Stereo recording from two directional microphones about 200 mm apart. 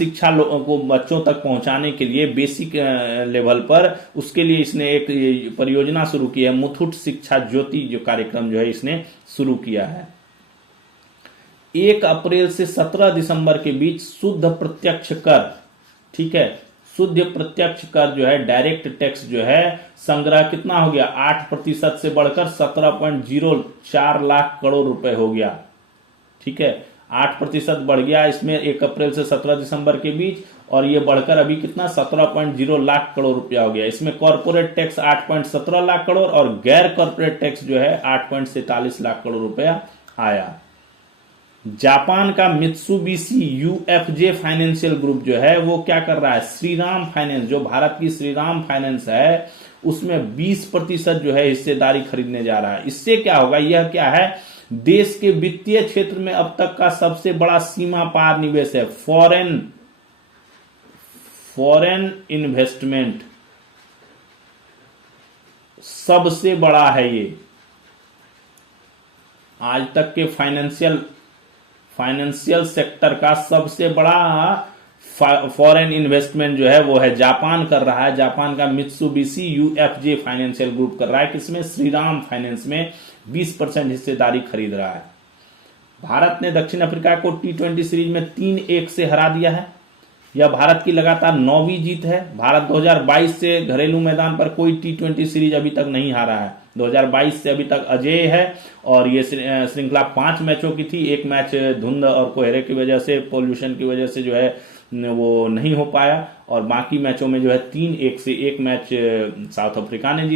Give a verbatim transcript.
शिक्षा को बच्चों तक पहुंचाने के लिए बेसिक लेवल पर, उसके लिए इसने एक परियोजना शुरू की है, मुथूट शिक्षा ज्योति जो कार्यक्रम जो है इसने शुरू किया है। एक अप्रैल से सत्रह दिसंबर के बीच शुद्ध प्रत्यक्ष कर, ठीक है, शुद्ध प्रत्यक्ष कर जो है डायरेक्ट टैक्स जो है संग्रह कितना हो गया, आठ प्रतिशत से बढ़कर सत्रह पॉइंट जीरो चार लाख करोड़ रुपए हो गया, ठीक है, आठ प्रतिशत बढ़ गया इसमें एक अप्रैल से सत्रह दिसंबर के बीच, और ये बढ़कर अभी कितना सत्रह पॉइंट जीरो लाख करोड़ रुपया हो गया। इसमें कॉर्पोरेट टैक्स आठ पॉइंट सत्रह लाख करोड़ और गैर कॉर्पोरेट टैक्स जो है आठ पॉइंट सैंतालीस लाख करोड़ रुपया आया। जापान का मित्सुबिशी यूएफजे फाइनेंशियल ग्रुप जो है वो क्या कर रहा है, श्रीराम फाइनेंस, जो भारत की श्रीराम फाइनेंस है उसमें बीस प्रतिशत जो है हिस्सेदारी खरीदने जा रहा है। इससे क्या होगा, यह क्या है, देश के वित्तीय क्षेत्र में अब तक का सबसे बड़ा सीमा पार निवेश है, फॉरेन फॉरेन इन्वेस्टमेंट सबसे बड़ा है ये आज तक के फाइनेंशियल फाइनेंशियल सेक्टर का सबसे बड़ा फॉरेन इन्वेस्टमेंट जो है वो है जापान कर रहा है। जापान का मित्सुबिशी यूएफजे फाइनेंशियल ग्रुप कर रहा है, किसमें, श्रीराम फाइनेंस में बीस परसेंट हिस्सेदारी खरीद रहा है। भारत ने दक्षिण अफ्रीका को टी ट्वेंटी सीरीज में तीन एक से हरा दिया है। यह भारत की लगातार नौवीं जीत है। भारत दो हज़ार बाईस से घरेलू मैदान पर कोई टी ट्वेंटी सीरीज अभी तक नहीं हारा है। दो हज़ार बाईस से अभी तक अजेय है और ये श्रृंखला पांच मैचों की थी। एक मैच धुंध और कोहरे की वजह से, पोल्यूशन की वजह से जो है वो नहीं हो पाया और बाकी मैचों में जो है तीन एक से एक मैच साउथ अफ्रीका ने जीता।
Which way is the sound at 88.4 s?
45° right (ahead or behind).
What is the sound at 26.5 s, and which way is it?
Speech, 45° right (ahead or behind).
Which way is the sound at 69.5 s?
50° right (ahead or behind).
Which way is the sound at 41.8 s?
45° right (ahead or behind).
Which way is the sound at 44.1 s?
45° right (ahead or behind).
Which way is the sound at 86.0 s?
50° right (ahead or behind).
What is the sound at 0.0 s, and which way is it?
A man's voice, 45° right (ahead or behind).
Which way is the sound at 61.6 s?
50° right (ahead or behind).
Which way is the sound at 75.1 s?
45° right (ahead or behind).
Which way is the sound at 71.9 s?
45° right (ahead or behind).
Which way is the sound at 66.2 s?
50° right (ahead or behind).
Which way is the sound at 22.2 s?
45° right (ahead or behind).